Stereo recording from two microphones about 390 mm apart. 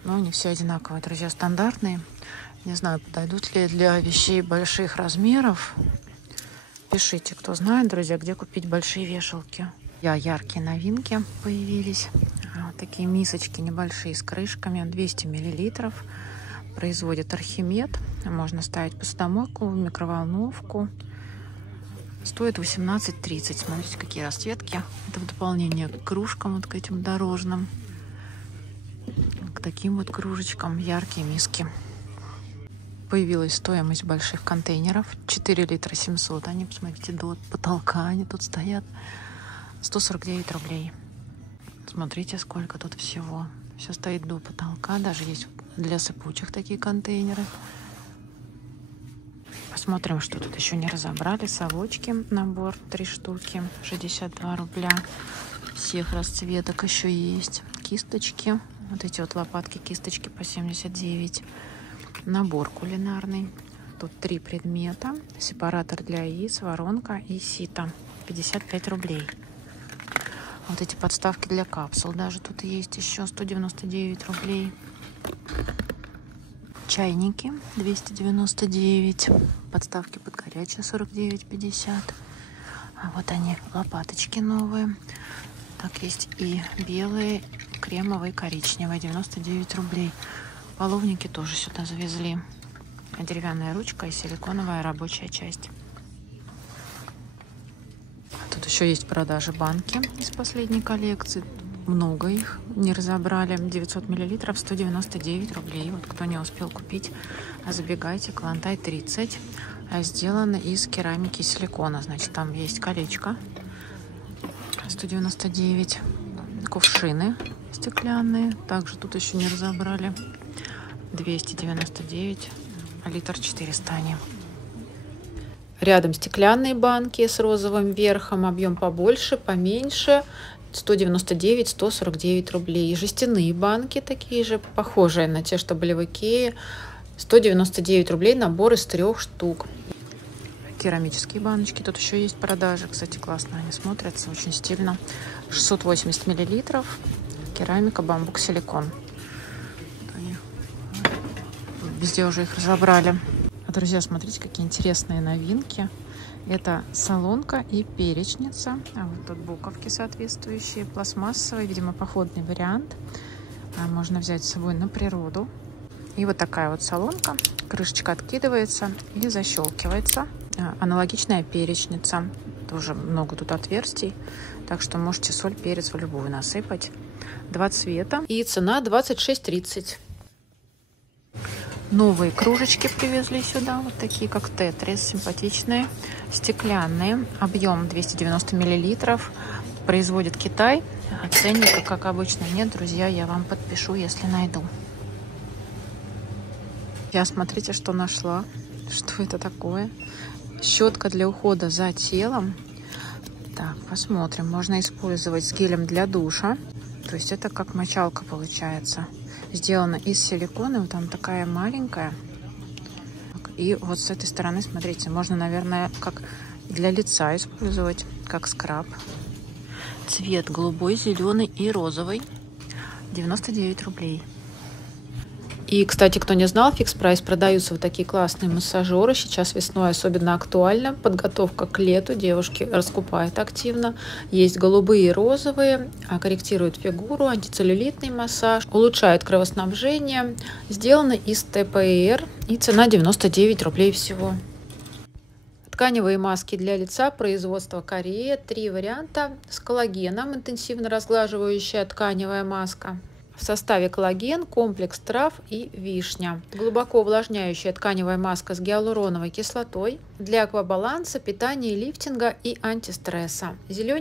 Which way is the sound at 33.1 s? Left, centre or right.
Centre.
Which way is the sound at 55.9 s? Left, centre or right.
Centre.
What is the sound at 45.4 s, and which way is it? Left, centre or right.
Speech, centre.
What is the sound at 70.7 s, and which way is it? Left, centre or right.
Speech, centre.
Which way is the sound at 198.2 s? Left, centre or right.
Centre.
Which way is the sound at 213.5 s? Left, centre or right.
Centre.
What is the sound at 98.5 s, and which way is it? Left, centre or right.
A woman's voice, centre.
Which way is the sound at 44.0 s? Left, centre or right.
Centre.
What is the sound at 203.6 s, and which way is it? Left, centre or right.
Speech, centre.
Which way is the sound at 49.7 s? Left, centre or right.
Centre.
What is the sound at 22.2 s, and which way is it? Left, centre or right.
Speech, centre.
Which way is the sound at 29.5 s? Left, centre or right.
Centre.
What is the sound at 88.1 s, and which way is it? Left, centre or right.
A woman's voice, centre.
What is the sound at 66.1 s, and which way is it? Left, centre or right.
Speech, centre.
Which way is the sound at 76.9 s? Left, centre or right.
Centre.